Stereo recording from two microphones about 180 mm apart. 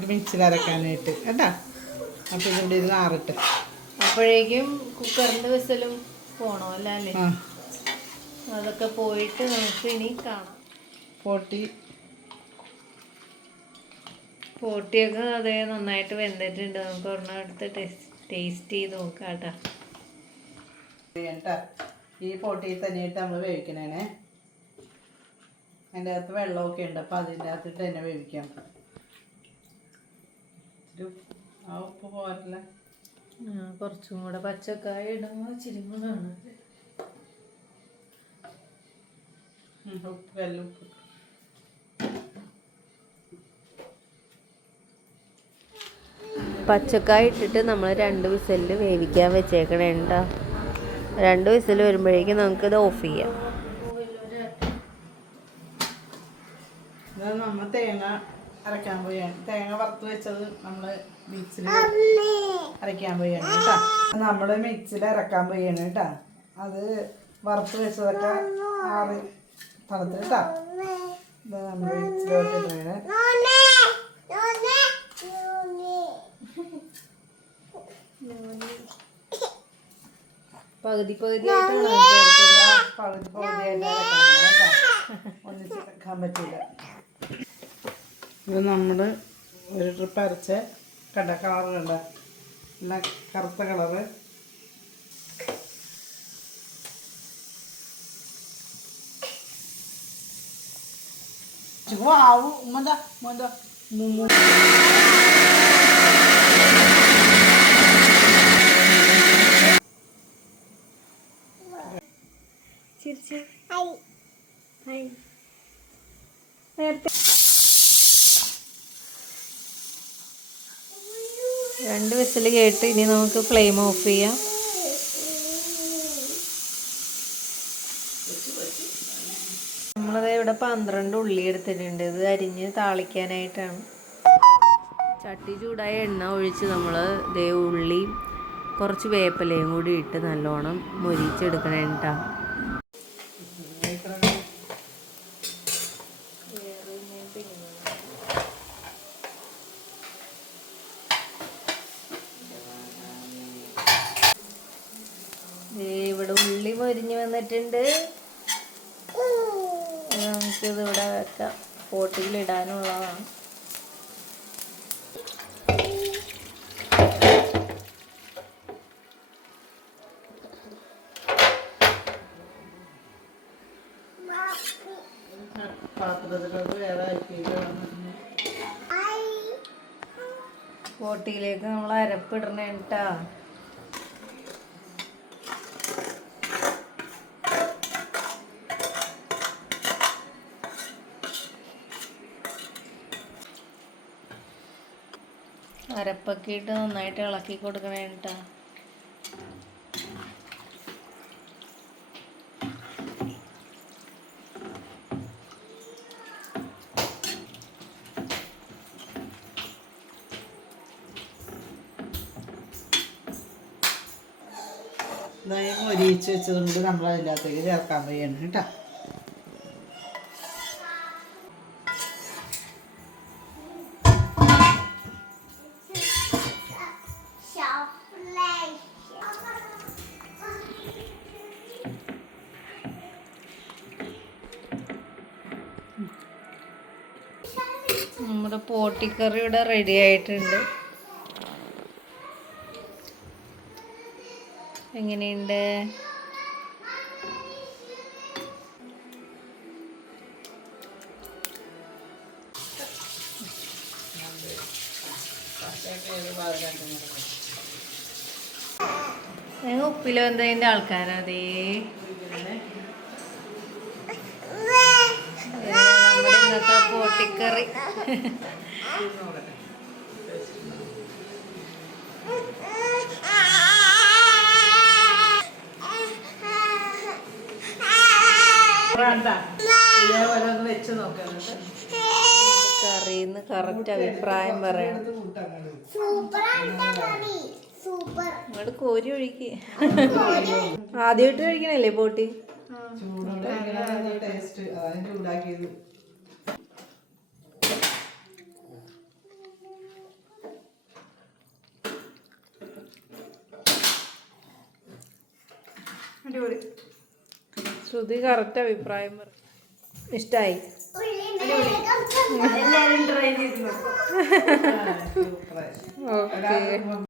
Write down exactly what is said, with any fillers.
മിക്സിയിൽ അരക്കാനായിട്ട് കേട്ടോ. അപ്പോൾ ഇതിൻ്റെ ഇത് ആറട്ടെ. അപ്പോഴേക്കും കുക്കറിൻ്റെ വിസലും പോണോ അല്ലേ? അതൊക്കെ പോയിട്ട് നമുക്ക് ഇനി കാണാം. പോട്ടി പോട്ടിയൊക്കെ അതേ നന്നായിട്ട് വെന്തിട്ടുണ്ട്. നമുക്ക് ഒരെണ്ണം എടുത്ത് ടേസ്റ്റ് ടേസ്റ്റ് ചെയ്ത് നോക്കാം കേട്ടോ. കേട്ടോ ഈ പോട്ടിയിൽ തന്നെയായിട്ട് നമ്മൾ വേവിക്കണേ. അതിൻ്റെ അകത്ത് വെള്ളമൊക്കെ ഉണ്ട്, അപ്പോൾ അതിൻ്റെ അകത്തിട്ട് തന്നെ വേവിക്കാം. ആ ഉപ്പ് പോരല്ല, കുറച്ചും കൂടെ പച്ചക്കായ ഇടുമ്പോൾ ഇച്ചിരി കൂടാണ്. ഉപ്പ് കല്ലുപ്പ് പച്ചക്കായ ഇട്ടിട്ട് നമ്മൾ രണ്ട് വിസിലിൽ വേവിക്കാൻ വെച്ചേക്കണേ കേട്ടോ. രണ്ട് വിസിൽ വരുമ്പോഴേക്കും നമുക്കിത് ഓഫ് ചെയ്യാം. നമ്മൾ തേങ്ങ അരയ്ക്കാൻ പോയാണ്. തേങ്ങ വറുത്ത് വെച്ചത് നമ്മൾ മിക്സിയിൽ അരയ്ക്കാൻ പോയാണ് കേട്ടോ. നമ്മൾ മിക്സിയിൽ അരക്കാൻ പോയാണ് കേട്ടോ. അത് വറുത്ത് വെച്ചതൊക്കെ ആറി തണുത്ത് കേട്ടോ. ഇത് നമ്മൾ മിക്സിയിലോട്ട് ഇടുകയാണ്. പകുതി പകുതിയായിട്ട് പകുതി പകുതിയായിട്ട് ഒന്നിച്ച് വെക്കാൻ പറ്റില്ല. ഇത് നമ്മൾ ഒരു ട്രിപ്പ് അരച്ച കണ്ട കളർ കണ്ട നല്ല കറുത്ത കളറ്. ആവും ഉമ്മന്താ മോന്താ മുമ്മു രണ്ട് വിസിൽ കേട്ട് ഇനി നമുക്ക് ഫ്ലെയിം ഓഫ് ചെയ്യാം. നമ്മളത് ഇവിടെ പന്ത്രണ്ട് ഉള്ളി എടുത്തിട്ടുണ്ട്. ഇത് അരിഞ്ഞ് താളിക്കാനായിട്ടാണ്. ചട്ടി ചൂടായ എണ്ണ ഒഴിച്ച് നമ്മൾ ദേ ഉള്ളിയും കുറച്ച് വേപ്പിലയും കൂടി ഇട്ട് നല്ലോണം മൊരിച്ചെടുക്കണേ കേട്ടോ. ഇവിടെ ഉള്ളി മൊരിഞ്ഞ് വന്നിട്ടുണ്ട്. നമുക്കിത് ഇവിടെ വെക്കാം. പോട്ടിയിലിടാനുള്ളതാണ്. പാത്രത്തിലോട്ട് വേറെ അരപ്പിയിട്ട് വന്നിട്ടുണ്ട്. പോട്ടിയിലേക്ക് നമ്മൾ അരപ്പിടണ കേട്ടാ. അരപ്പൊക്കെ ഇട്ട് നന്നായിട്ട് ഇളക്കി കൊടുക്കണ കേട്ടാ. മൊരിയിച്ച് വെച്ചതുകൊണ്ട് നമ്മൾ അതിനകത്തേക്ക് ചേർക്കാൻ പോയാണ് കേട്ടോ. നമ്മുടെ പോട്ടിക്കറി ഇവിടെ റെഡി ആയിട്ടുണ്ട്. എങ്ങനെയുണ്ട്? ഞങ്ങൾ ഉപ്പിലോ എന്തതിൻ്റെ ആൾക്കാരാ. അതേ നമ്മുടെ ഇന്നത്തെ പോട്ടിക്കറി. കറിന്ന് കറക്റ്റ് അഭിപ്രായം പറയണം. ഇങ്ങോട്ട് കോരി ഒഴിക്ക്. ആദ്യമായിട്ട് കഴിക്കണല്ലേ പോട്ടി? ശ്രുതി കറക്റ്റ് അഭിപ്രായം പറ. ഇഷ്ടായി? എല്ലാവരും ട്രൈ ചെയ്തു. ഓക്കെ.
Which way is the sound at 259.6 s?
5° right (ahead or behind).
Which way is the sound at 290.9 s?
15° right (ahead or behind).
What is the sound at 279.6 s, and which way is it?
A child's voice, 30° left (ahead or behind).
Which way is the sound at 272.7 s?
20° left (ahead or behind).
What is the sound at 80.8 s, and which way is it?
Speech, 25° right (ahead or behind).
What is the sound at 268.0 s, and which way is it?
Speech, centre (ahead or behind).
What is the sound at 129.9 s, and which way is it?
Speech, centre (ahead or behind).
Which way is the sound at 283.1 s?
5° right (ahead or behind).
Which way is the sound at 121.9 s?
5° right (ahead or behind).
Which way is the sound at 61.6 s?
15° right (ahead or behind).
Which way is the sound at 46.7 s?
10° right (ahead or behind).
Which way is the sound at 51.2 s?
Centre (ahead or behind).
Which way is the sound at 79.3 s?
5° right (ahead or behind).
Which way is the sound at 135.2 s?
10° right (ahead or behind).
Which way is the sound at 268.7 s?
Centre (ahead or behind).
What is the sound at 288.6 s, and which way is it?
A woman's voice, centre (ahead or behind).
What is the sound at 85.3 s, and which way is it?
A child's voice, 15° right (ahead or behind).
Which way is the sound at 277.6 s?
15° left (ahead or behind).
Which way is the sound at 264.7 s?
15° left (ahead or behind).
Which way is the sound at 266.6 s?
20° left (ahead or behind).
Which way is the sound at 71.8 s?
10° right (ahead or behind).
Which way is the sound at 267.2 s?
Centre (ahead or behind).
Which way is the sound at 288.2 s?
20° right (ahead or behind).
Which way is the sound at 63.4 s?
15° right (ahead or behind).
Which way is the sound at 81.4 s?
Centre (ahead or behind).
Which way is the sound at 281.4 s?
30° left (ahead or behind).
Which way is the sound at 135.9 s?
10° right (ahead or behind).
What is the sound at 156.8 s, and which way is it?
Stir, 5° left (ahead or behind).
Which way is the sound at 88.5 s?
75° left (ahead or behind).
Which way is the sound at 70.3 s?
20° right (ahead or behind).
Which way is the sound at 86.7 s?
Centre (ahead or behind).